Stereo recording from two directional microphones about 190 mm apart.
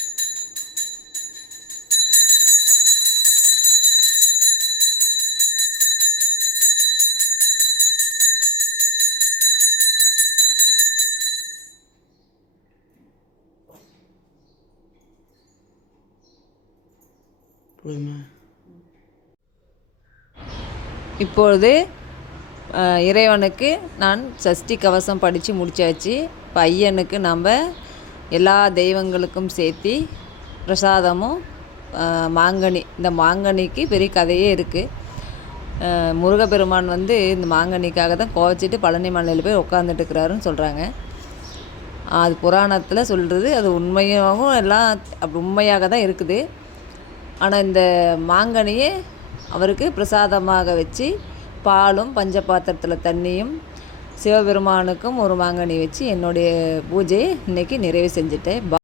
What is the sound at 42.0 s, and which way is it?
A woman's voice, 45° left (ahead or behind).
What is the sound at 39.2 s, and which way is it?
A woman's voice, 40° left (ahead or behind).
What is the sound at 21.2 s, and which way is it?
A woman's voice, 45° left (ahead or behind).